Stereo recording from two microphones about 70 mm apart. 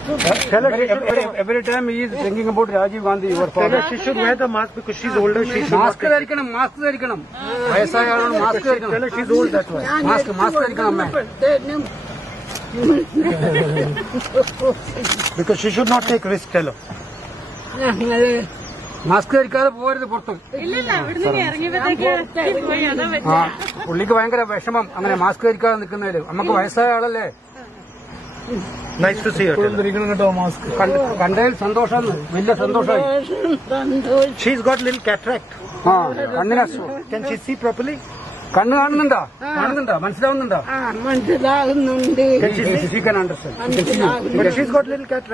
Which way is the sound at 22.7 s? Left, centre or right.
Right.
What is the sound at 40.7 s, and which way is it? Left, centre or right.
Speech, centre.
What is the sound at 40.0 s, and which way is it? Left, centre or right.
A man's voice, left.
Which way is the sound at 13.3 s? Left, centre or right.
Right.